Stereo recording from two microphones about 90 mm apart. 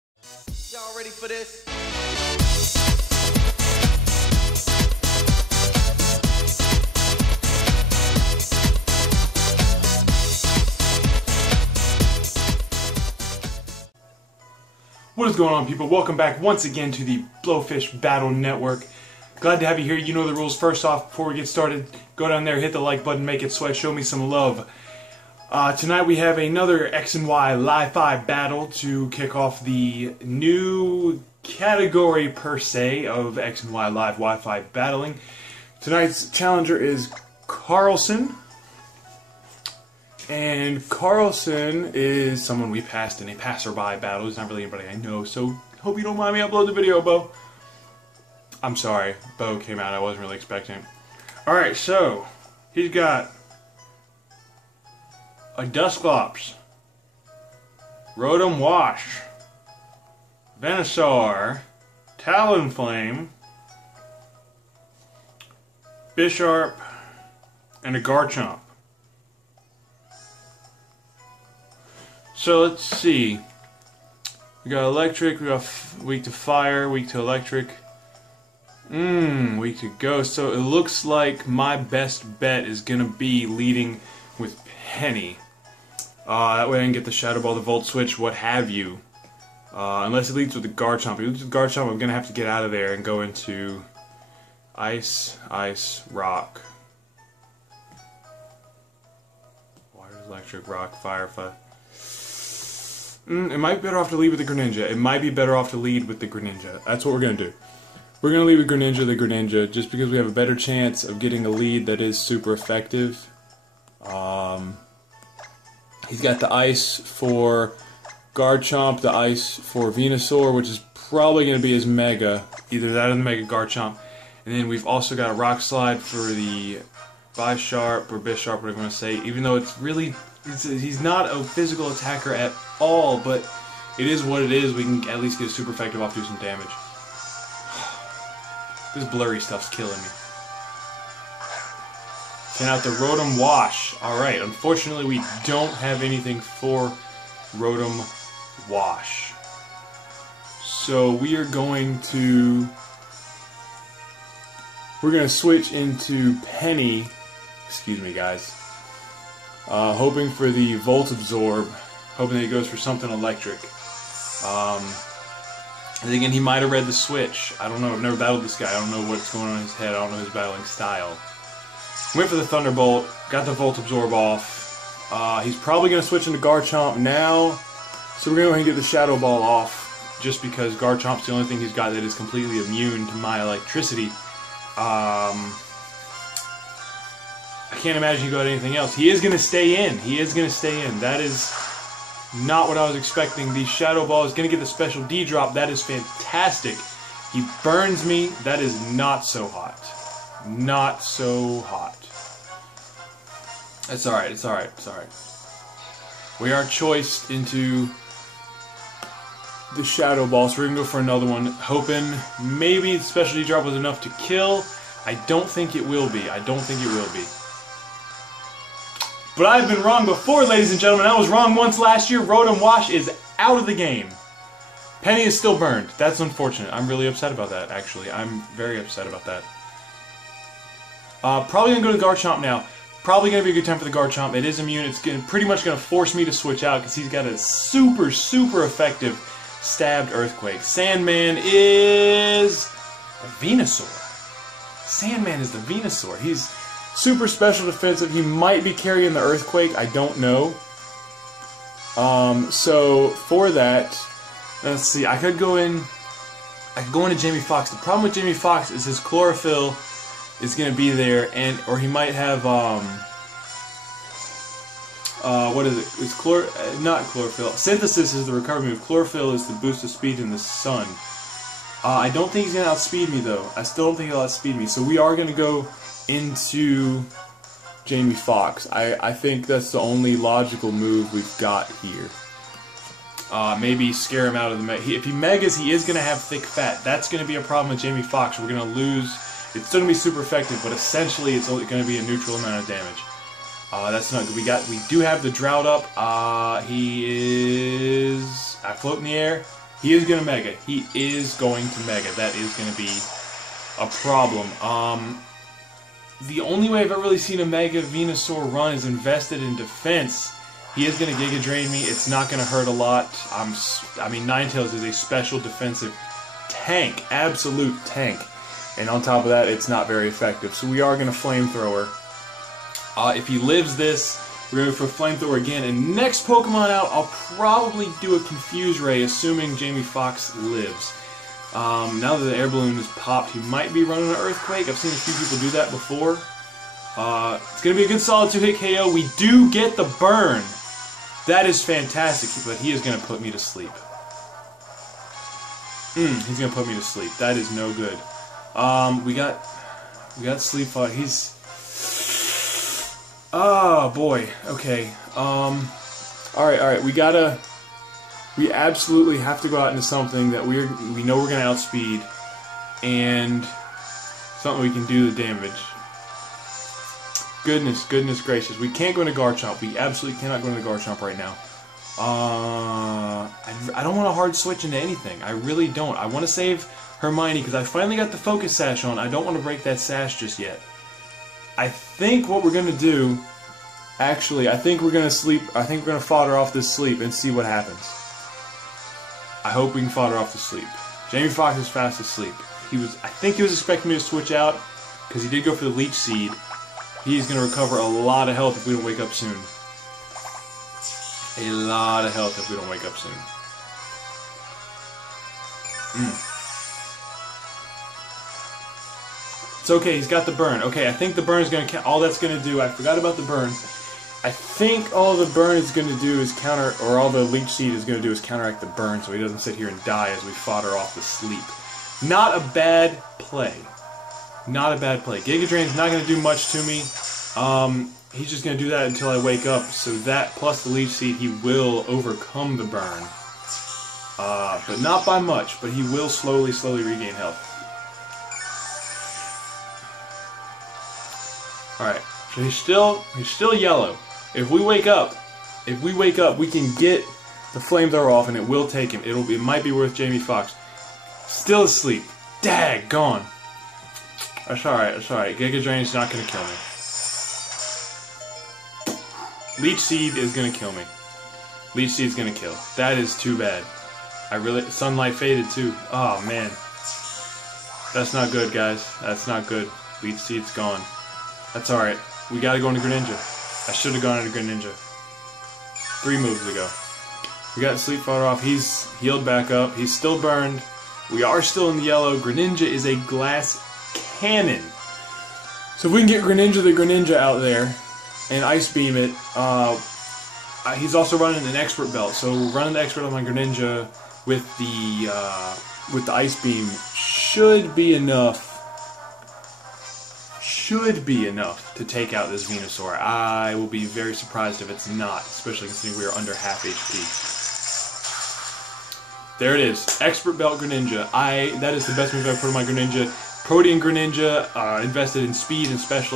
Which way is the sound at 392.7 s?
10° left (ahead or behind).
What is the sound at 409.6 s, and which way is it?
Speech, 20° left (ahead or behind).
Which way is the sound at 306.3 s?
15° left (ahead or behind).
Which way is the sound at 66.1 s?
10° left (ahead or behind).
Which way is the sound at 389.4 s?
20° left (ahead or behind).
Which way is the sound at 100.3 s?
20° left (ahead or behind).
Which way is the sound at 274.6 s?
35° left (ahead or behind).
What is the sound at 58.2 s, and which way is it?
Speech, 15° left (ahead or behind).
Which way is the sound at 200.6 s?
10° left (ahead or behind).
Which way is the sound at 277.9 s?
55° left (ahead or behind).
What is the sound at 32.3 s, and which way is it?
Speech, 15° left (ahead or behind).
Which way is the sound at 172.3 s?
15° left (ahead or behind).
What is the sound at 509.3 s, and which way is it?
Speech, 15° left (ahead or behind).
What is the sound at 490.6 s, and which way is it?
Speech, 20° left (ahead or behind).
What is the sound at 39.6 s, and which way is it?
Music, 10° left (ahead or behind).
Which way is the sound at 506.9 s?
45° left (ahead or behind).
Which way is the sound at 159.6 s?
55° left (ahead or behind).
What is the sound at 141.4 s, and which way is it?
Music, 45° left (ahead or behind).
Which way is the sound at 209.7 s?
35° left (ahead or behind).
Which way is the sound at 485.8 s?
55° left (ahead or behind).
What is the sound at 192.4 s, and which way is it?
A man's voice, 5° left (ahead or behind).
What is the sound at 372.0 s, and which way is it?
Speech, 35° left (ahead or behind).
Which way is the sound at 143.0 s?
5° left (ahead or behind).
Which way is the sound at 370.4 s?
45° left (ahead or behind).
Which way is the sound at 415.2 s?
40° left (ahead or behind).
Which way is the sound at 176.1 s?
35° left (ahead or behind).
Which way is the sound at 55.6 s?
15° left (ahead or behind).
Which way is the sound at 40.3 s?
30° left (ahead or behind).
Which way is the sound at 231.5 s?
20° left (ahead or behind).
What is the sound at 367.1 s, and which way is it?
Speech, 15° left (ahead or behind).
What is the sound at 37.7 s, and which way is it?
Speech, 15° left (ahead or behind).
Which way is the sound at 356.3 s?
45° left (ahead or behind).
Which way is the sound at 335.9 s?
15° left (ahead or behind).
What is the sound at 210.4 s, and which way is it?
Speech, 25° left (ahead or behind).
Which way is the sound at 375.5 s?
15° left (ahead or behind).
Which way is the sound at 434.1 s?
10° left (ahead or behind).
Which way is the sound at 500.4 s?
20° left (ahead or behind).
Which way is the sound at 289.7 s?
25° left (ahead or behind).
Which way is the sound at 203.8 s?
15° left (ahead or behind).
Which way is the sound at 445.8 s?
25° left (ahead or behind).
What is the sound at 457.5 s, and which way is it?
Music, 45° left (ahead or behind).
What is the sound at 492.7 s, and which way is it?
Speech, 20° left (ahead or behind).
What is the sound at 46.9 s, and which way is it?
Speech, 10° left (ahead or behind).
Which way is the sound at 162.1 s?
5° left (ahead or behind).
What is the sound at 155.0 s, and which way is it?
Speech, 40° left (ahead or behind).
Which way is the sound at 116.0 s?
85° left.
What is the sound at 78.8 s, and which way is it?
Speech, 5° left (ahead or behind).